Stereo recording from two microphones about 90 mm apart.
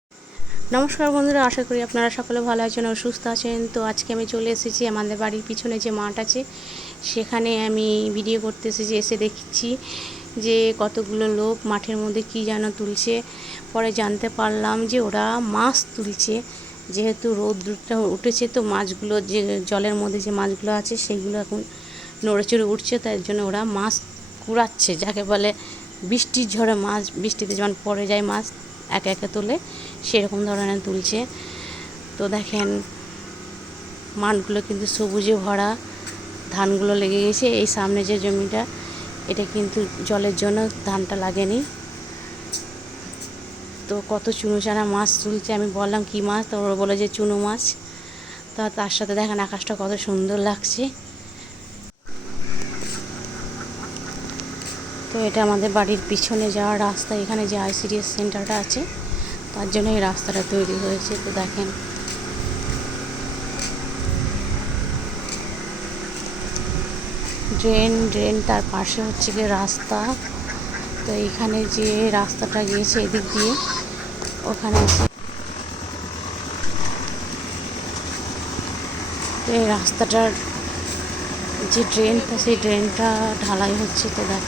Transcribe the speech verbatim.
নমস্কার বন্ধুরা, আশা করি আপনারা সকলে ভালো আছেন ও সুস্থ আছেন। তো আজকে আমি চলে এসেছি আমাদের বাড়ির পিছনে যে মাঠ আছে সেখানে আমি ভিডিও করতে এসেছি। এসে দেখছি যে কতগুলো লোক মাঠের মধ্যে কি যেন তুলছে। পরে জানতে পারলাম যে ওরা মাছ তুলছে, যেহেতু রোদটা উঠেছে তো মাছগুলো যে জলের মধ্যে যে মাছগুলো আছে সেইগুলো এখন নড়ে চড়ে উঠছে, তাই জন্য ওরা মাছ কুড়াচ্ছে, যাকে বলে বৃষ্টির ঝড়ে মাছ বৃষ্টিতে যেমন পড়ে যায় মাছ একে একে তোলে সেরকম ধরনের তুলছে। তো দেখেন মাঠগুলো কিন্তু সবুজে ভরা, ধানগুলো লেগে গেছে। এই সামনে যে জমিটা এটা কিন্তু জলের জন্য ধানটা লাগেনি। তো কত চুনোচানা মাছ তুলছে। আমি বললাম কি মাছ, তো ওরা বলে যে চুনো মাছ। তা তার সাথে দেখেন আকাশটা কত সুন্দর লাগছে। তো এটা আমাদের বাড়ির পিছনে যাওয়ার রাস্তা, এখানে যে আইসিডিএস সেন্টারটা আছে তার জন্য এই রাস্তাটা তৈরি হয়েছে। তো দেখেন ড্রেন ড্রেন তার পাশে হচ্ছে গিয়ে রাস্তা। তো এইখানে যে রাস্তাটা গিয়েছে এদিক দিয়ে ওখানে এই রাস্তাটার যে ড্রেনটা সেই ড্রেনটা ঢালাই হচ্ছে। তো দেখ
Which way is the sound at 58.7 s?
55° left (ahead or behind).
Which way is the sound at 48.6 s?
Centre (ahead or behind).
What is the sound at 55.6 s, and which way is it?
A woman's voice, 20° right (ahead or behind).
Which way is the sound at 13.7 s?
10° left (ahead or behind).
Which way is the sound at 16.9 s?
20° left (ahead or behind).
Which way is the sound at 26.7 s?
10° left (ahead or behind).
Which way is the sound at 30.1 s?
5° right (ahead or behind).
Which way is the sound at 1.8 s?
5° right (ahead or behind).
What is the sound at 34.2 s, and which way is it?
Speech, 5° left (ahead or behind).